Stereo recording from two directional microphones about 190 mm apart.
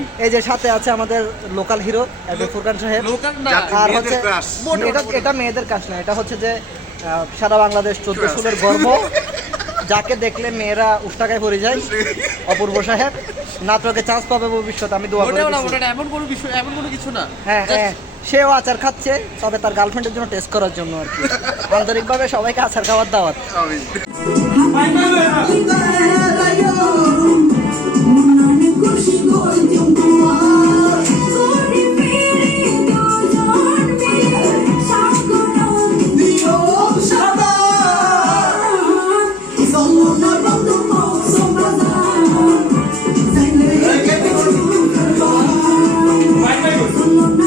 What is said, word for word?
এই যে সাথে আছে আমাদের লোকাল হিরো ফুরকান সাহেব। আর হচ্ছে এটা এটা মেয়েদের কাজ না, এটা হচ্ছে যে সারা বাংলাদেশ চোদ্দ ষোলোর গর্ব, যাকে দেখলে মেয়েরা উষ্টাকায় পড়ে যায়, অপূর্ব সাহেব। নাটকে চান্স পাবে ভবিষ্যৎ, আমি দোয়া করি। এমন কোনো বিষয়, এমন কোনো কিছু না। হ্যাঁ হ্যাঁ, সেও আচার খাচ্ছে, তবে তার গার্লফ্রেন্ডের জন্য টেস্ট করার জন্য আর কি। আন্তরিকভাবে সবাইকে আচার খাওয়ার দাওয়াত।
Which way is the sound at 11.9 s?
10° left (ahead or behind).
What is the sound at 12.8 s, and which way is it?
Speech, 5° right (ahead or behind).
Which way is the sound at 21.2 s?
15° left (ahead or behind).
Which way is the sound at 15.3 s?
25° left (ahead or behind).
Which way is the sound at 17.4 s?
10° right (ahead or behind).